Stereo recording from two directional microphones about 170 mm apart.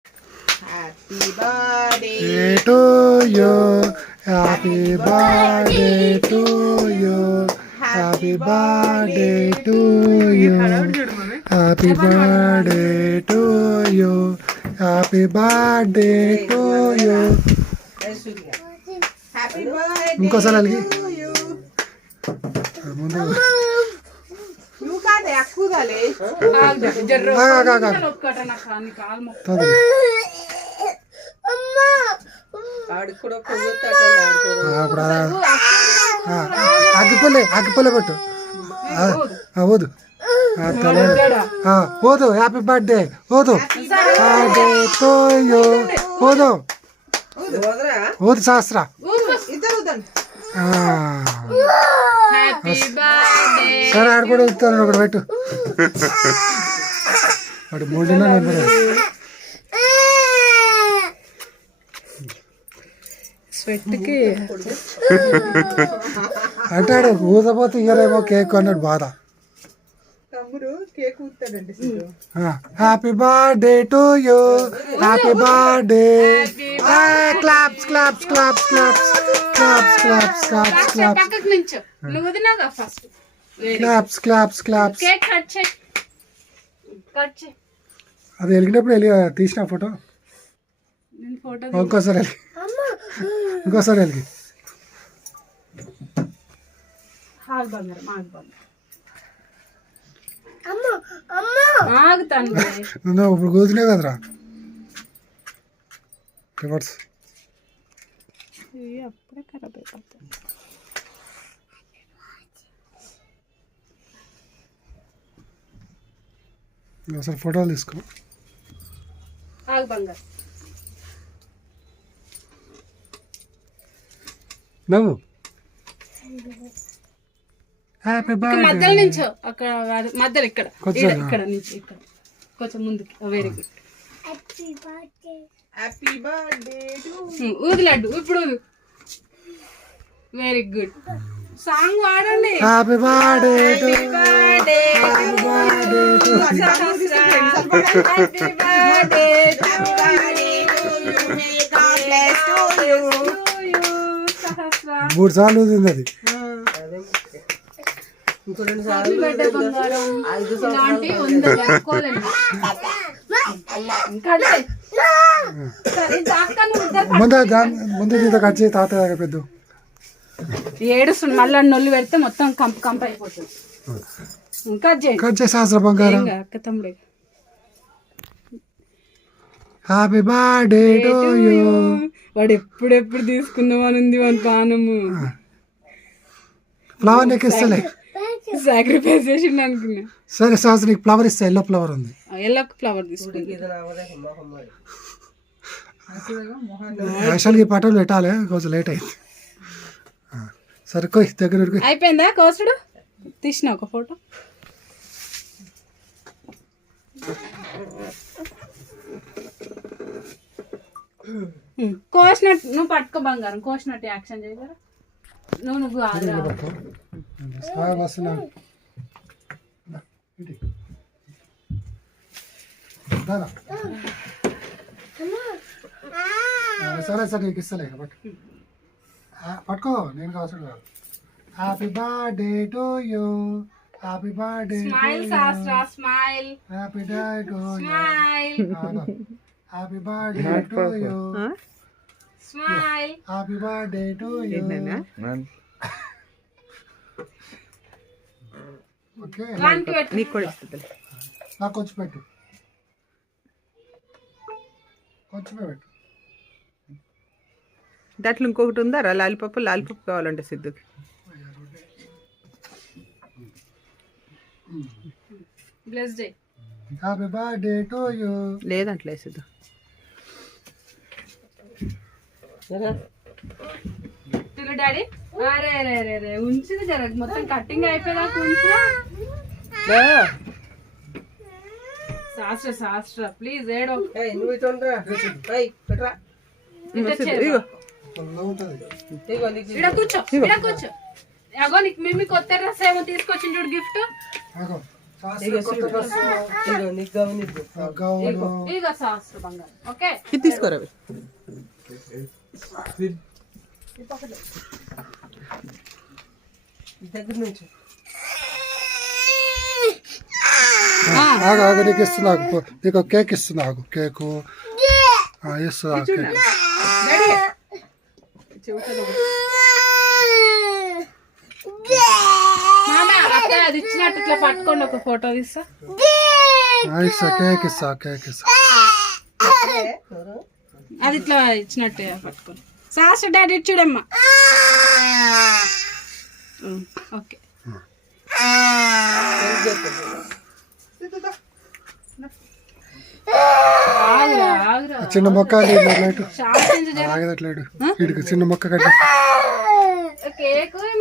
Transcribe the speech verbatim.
Happy birthday to you. Happy birthday to you. Happy birthday to you. Happy birthday to you. Happy birthday to you. Happy birthday. ఇంకోసారి అలిగి నువ్వు కాదే అక్కుదాలే జర్ర ఒక్కటన కాని call మొక్క అమ్మా ఆడి కూడా కొవ్వొత్తట ఆడుకో అగ్గిపొల్లె అగ్గిపొల్లె పెట్టు ఓదు ఓదు happy birthday ఓదు birthday to you ఓదు ఓదు శాస్త్ర సరే ఆడ కూడా ఇస్తాను ఒకటి పెట్టు వాడు మూడున్నా స్వెట్కి అంటాడు ఊదపోతే ఇయ్యరేమో కేక్ అన్నాడు బాధ. Happy birthday to you. Happy birthday. Claps claps claps claps claps claps claps claps claps claps. అది వెలిగినప్పుడు వెళ్ళి తీసిన ఫోటో ఇంకోసారి వెళ్ళి ఇంకోసారి వెళ్ళి ఇప్పుడు కూర్చునే కదరా రివర్స్ అప్పుడే ఖరాబ్ అయిపోతుంది. అసలు ఫోటోలు తీసుకో నవ్వు. హ్యాపీ బర్త్డే మధ్యలో నుంచో అక్కడ మధ్యలో ఇక్కడ ఇక్కడ నుంచి ఇక్కడ కొంచెం ముందుకి. Very good. హ్యాపీ బర్త్డే ఊది లడ్డు ఇప్పుడు. Very good. సాంగ్ వాడండి. Happy birthday to birthday happy birthday to happy birthday to may God bless to you. మూడు సార్లు ఊదింది అది. ఇంకో రెండు సార్లు ఐదు సార్లు ముందు ముందు కచ్చి తాత పెద్ద ఏడుస్తుంది. మళ్ళీ నొల్లు పెడితే మొత్తం కంప కంప అయిపోతుంది. ఇంకా కట్ చేసి బంగారం అక్క తమ్ముడే హ్యాపీ బర్త్డే టు యూ. వాడు ఎప్పుడెప్పుడు తీసుకుందామని ఉంది మన పానము. ఫ్లవర్ నీకు ఇస్తలే, సాక్రిఫైస్ చేసిండు అనుకున్నా. సరే సార్ నీకు ఫ్లవర్ ఇస్తా, ఎల్లో ఫ్లవర్ ఉంది. ఎల్లో ఫ్లవర్ తీసుకుంది. యాక్చువల్గా ఈ పటాలు పెట్టాలి, కొంచెం లేట్ అయింది. సరే కోయి దగ్గర అయిపోయిందా కోసుడు? తీసిన ఒక ఫోటో. కోసినట్టు నువ్వు పట్టుకో బంగారం, కోసినట్టు యాక్షన్ చేయగలరా నువ్వు. నువ్వు సరే సరే నీకు ఇస్తలే పట్టుకో, నేను కావచ్చు. Happy birthday to you, happy birthday smile శాస్త్ర smile, happy birthday to you, happy birthday to you, smile, happy birthday to you. Okay నీకు కూడా ఇస్తుంది, నాకు కొంచెం పెట్టు, కొంచెమే పెట్టు. దాంట్లో ఇంకొకటి ఉందా రా లాలిపప్పు? లాలిపప్పు కావాలంటే సిద్ధుకి. లేదంటలే సిద్ధు. డాడీ అరే అరే అరే అరే ఉంచింది జర మొత్తం కటింగ్ అయిపోయేదాకా ఉంచా. శాస్త్ర శాస్త్ర ప్లీజ్ ఏడో కూర్చో కూర్చో. అగో నీకు మేము కొత్త డ్రెస్ ఏమో తీసుకొచ్చింది చూడు గిఫ్ట్. ఇగో శాస్త్ర బంగారం. ఓకే ఇది తీసుకోరా. దగ్గర నుంచి ఆగు, నీకు ఇస్తున్నా, నీకు కేక్ ఇస్తున్నా. కేకు ఇస్తున్నా. అది ఇచ్చినట్టు ఇట్లా పట్టుకోండి, ఒక ఫోటో తీస్తా. కేక్ ఇస్తా, కేక్ ఇస్తా. అది ఇట్లా ఇచ్చినట్టు పట్టుకోండి. శాస్త్ర డాడీ చూడమ్మా. ఓకే చిన్న మొక్క చిన్న మొక్క కట్టి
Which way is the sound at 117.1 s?
10° left (ahead or behind).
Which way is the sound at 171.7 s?
30° left (ahead or behind).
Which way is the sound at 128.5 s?
60° left (ahead or behind).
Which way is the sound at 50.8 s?
Centre (ahead or behind).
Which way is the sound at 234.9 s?
65° left (ahead or behind).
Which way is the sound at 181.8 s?
70° left (ahead or behind).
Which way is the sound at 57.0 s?
15° left (ahead or behind).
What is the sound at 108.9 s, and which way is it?
Speech, 50° left (ahead or behind).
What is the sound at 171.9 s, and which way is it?
Speech, 50° left (ahead or behind).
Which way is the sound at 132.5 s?
40° left (ahead or behind).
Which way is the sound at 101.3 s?
10° left (ahead or behind).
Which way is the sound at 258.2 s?
10° left (ahead or behind).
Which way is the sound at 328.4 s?
15° right (ahead or behind).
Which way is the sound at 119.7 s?
55° left (ahead or behind).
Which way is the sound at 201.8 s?
60° left (ahead or behind).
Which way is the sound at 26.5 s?
70° left (ahead or behind).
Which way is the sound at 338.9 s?
5° right (ahead or behind).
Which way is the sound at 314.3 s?
20° right (ahead or behind).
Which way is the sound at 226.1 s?
15° left (ahead or behind).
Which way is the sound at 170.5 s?
10° right (ahead or behind).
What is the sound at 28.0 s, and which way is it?
A woman's voice, 60° left (ahead or behind).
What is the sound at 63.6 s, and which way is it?
Speech, 65° left (ahead or behind).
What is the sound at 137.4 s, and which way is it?
A woman's voice, 55° left (ahead or behind).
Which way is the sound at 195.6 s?
5° left (ahead or behind).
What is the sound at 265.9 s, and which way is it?
Speech, 80° left.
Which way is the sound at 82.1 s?
65° left (ahead or behind).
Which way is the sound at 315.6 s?
10° left (ahead or behind).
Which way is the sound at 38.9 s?
15° left (ahead or behind).